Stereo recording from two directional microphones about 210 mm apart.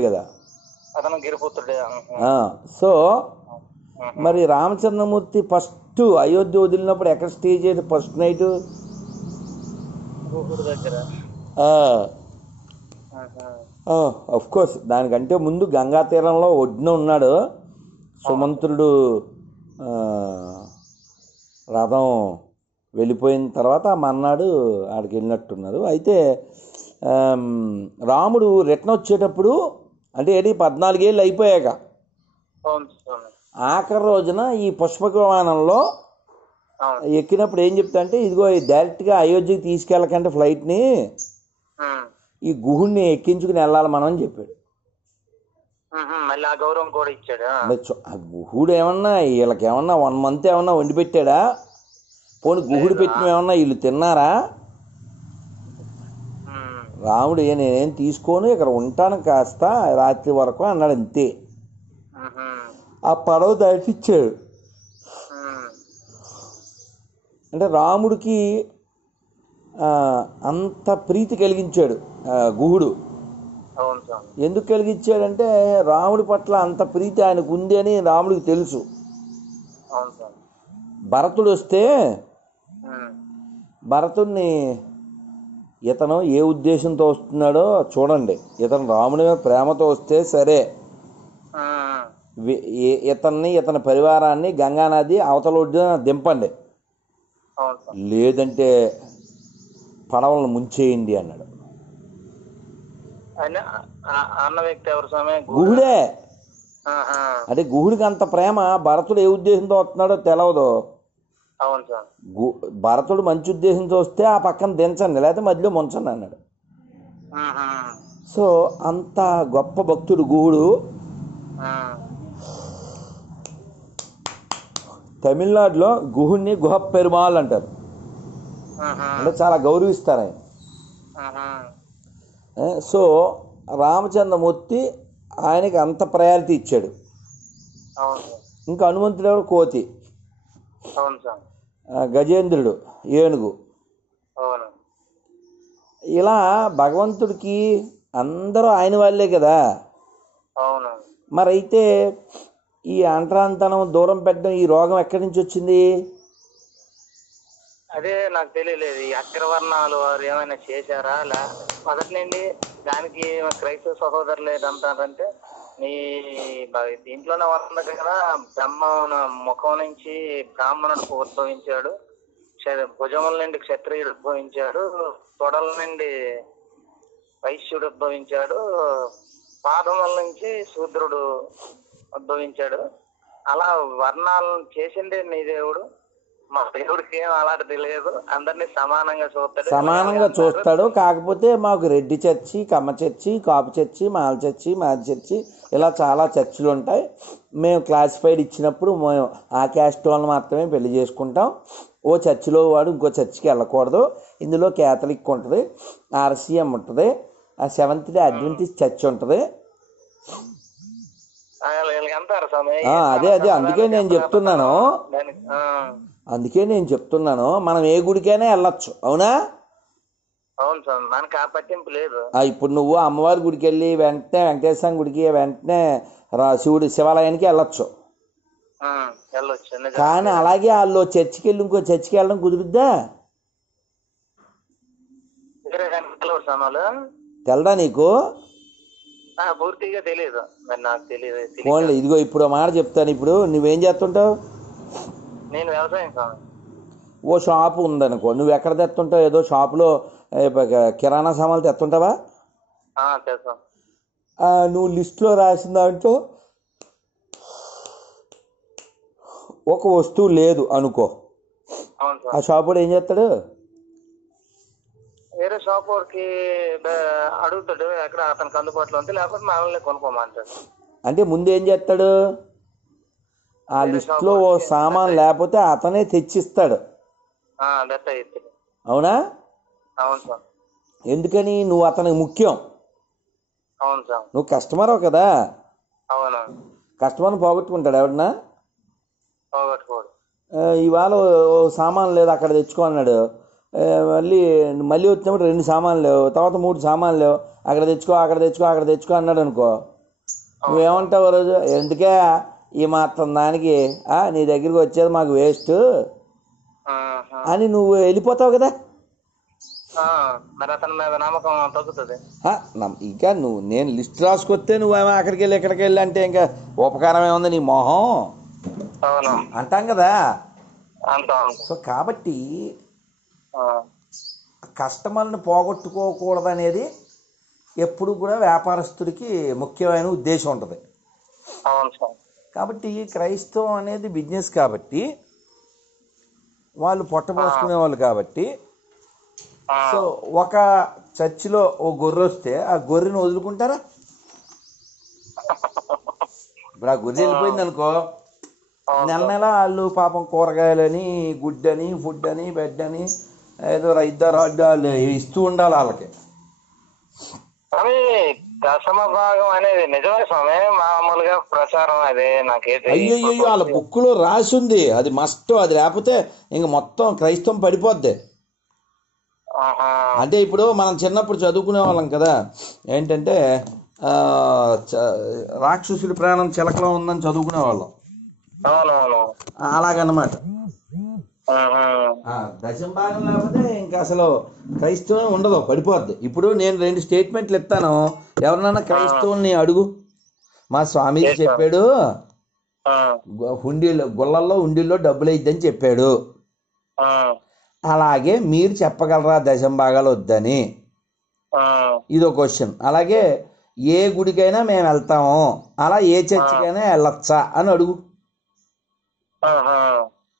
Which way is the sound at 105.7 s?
10° right (ahead or behind).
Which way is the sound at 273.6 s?
10° right (ahead or behind).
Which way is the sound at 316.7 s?
Centre (ahead or behind).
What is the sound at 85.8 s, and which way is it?
Speech, 10° right (ahead or behind).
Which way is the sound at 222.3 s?
10° right (ahead or behind).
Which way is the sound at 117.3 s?
30° right (ahead or behind).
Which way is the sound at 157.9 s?
30° right (ahead or behind).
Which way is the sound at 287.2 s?
15° right (ahead or behind).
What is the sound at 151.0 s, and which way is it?
Speech, 15° right (ahead or behind).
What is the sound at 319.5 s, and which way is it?
Speech, 10° left (ahead or behind).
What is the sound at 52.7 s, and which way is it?
A man's voice, 30° right (ahead or behind).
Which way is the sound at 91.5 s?
30° right (ahead or behind).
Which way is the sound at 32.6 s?
30° right (ahead or behind).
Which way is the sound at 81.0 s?
10° right (ahead or behind).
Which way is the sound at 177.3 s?
30° right (ahead or behind).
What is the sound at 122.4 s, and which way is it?
Snort, 15° right (ahead or behind).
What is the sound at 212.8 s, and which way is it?
A man's voice, 15° right (ahead or behind).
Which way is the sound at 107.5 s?
10° right (ahead or behind).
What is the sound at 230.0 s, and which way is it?
A man's voice, 10° right (ahead or behind).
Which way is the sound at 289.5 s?
30° right (ahead or behind).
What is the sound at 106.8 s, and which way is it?
A man's voice, 30° right (ahead or behind).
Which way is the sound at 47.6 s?
10° right (ahead or behind).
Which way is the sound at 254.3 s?
15° right (ahead or behind).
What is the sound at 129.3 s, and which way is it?
Speech, 10° right (ahead or behind).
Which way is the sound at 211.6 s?
30° right (ahead or behind).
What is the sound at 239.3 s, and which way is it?
A man's voice, 30° right (ahead or behind).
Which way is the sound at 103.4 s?
30° right (ahead or behind).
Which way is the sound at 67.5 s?
10° right (ahead or behind).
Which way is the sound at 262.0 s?
25° right (ahead or behind).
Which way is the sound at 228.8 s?
30° right (ahead or behind).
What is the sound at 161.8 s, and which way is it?
A man's voice, 30° right (ahead or behind).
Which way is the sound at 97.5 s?
30° right (ahead or behind).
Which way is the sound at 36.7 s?
30° right (ahead or behind).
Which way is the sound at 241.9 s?
15° right (ahead or behind).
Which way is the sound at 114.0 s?
10° right (ahead or behind).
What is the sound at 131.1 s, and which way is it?
Livestock, 30° right (ahead or behind).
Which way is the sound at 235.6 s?
30° right (ahead or behind).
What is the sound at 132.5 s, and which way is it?
Speech, 15° right (ahead or behind).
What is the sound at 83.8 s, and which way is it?
Speech, 10° right (ahead or behind).